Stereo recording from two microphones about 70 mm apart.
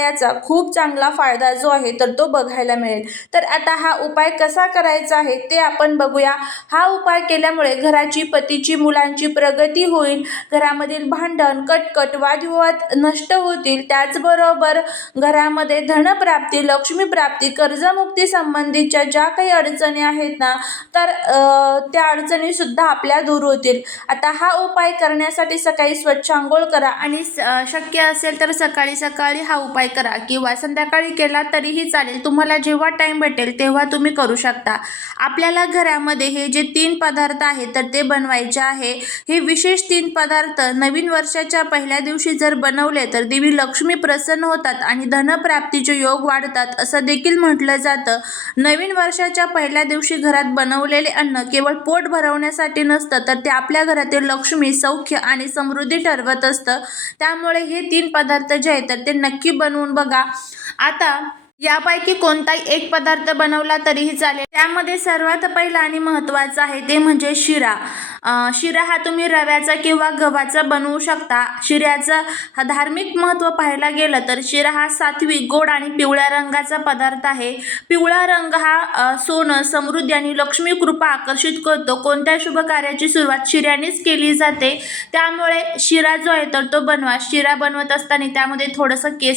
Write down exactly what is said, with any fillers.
याचा खूप चांगला फायदा जो आहे तर तो बघायला मिळेल। तर आता हा उपाय कसा करायचा आहे ते आपण बघूया। हा उपाय केल्यामुळे घराची, पतीची, मुलांची प्रगती होईल, घरामधील भांडण, कटकट, वादविवाद नष्ट होतील, त्याचबरोबर घरामध्ये धनप्राप्ती, लक्ष्मीप्राप्ती, कर्जमुक्ती संबंधीच्या ज्या काही अडचणी आहेत ना तर त्या अडचणी सुद्धा आपल्या दूर होतील। आता हा उपाय करण्यासाठी सकाळी स्वच्छ अंघोळ करा आणि शक्य असेल तर सकाळी सकाळी हा उपाय करा किंवा संध्याकाळी केला तरीही चालेल। तुम्हाला जेव्हा टाइम भेटेल तेव्हा तुम्ही करू शकता। आपल्याला घरामध्ये हे जे तीन पदार्थ आहेत तर ते बनवायचे आहे। हे विशेष तीन पदार्थ नवीन वर्षाच्या पहिल्या दिवशी जर बनवले तर देवी लक्ष्मी प्रसन्न होतात आणि धनप्राप्तीचे योग वाढतात असं देखील म्हटलं जातं। नवीन वर्षाच्या पहिल्या दिवशी घरात बनवलेले अन्न केवळ पोट भरवण्यासाठी नसतं तर ते आपल्या घरातील लक्ष्मी, सौख्य आणि समृद्धी ठरवत असतं। त्यामुळे हे तीन पदार्थ जे आहेत तर ते नक्की बनवून बघा। आता यापैकी कोणताही एक पदार्थ बनवला तरीही चालेल। त्यामध्ये सर्वात पहिला आणि महत्त्वाचा आहे ते म्हणजे शिरा। शिरा हा तुम्ही रव्याचा किंवा गव्हाचा बनवू शकता। शिऱ्याचं हा धार्मिक महत्त्व पाहायला गेलं तर शिरा हा सात्विक, गोड आणि पिवळ्या रंगाचा पदार्थ आहे। पिवळा रंग हा सोनं, समृद्धी आणि लक्ष्मी कृपा आकर्षित करतो। कोणत्या शुभ कार्याची सुरुवात शिऱ्यानेच केली जाते, त्यामुळे शिरा जो आहे तर तो बनवा। शिरा बनवत असताना त्यामध्ये थोडंसं केस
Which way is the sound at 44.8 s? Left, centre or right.
Left.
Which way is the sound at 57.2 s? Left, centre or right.
Left.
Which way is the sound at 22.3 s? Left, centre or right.
Left.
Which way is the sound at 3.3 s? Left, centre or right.
Left.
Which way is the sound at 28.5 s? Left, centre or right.
Left.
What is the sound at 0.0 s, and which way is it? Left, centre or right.
A woman's voice, left.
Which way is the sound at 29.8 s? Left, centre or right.
Left.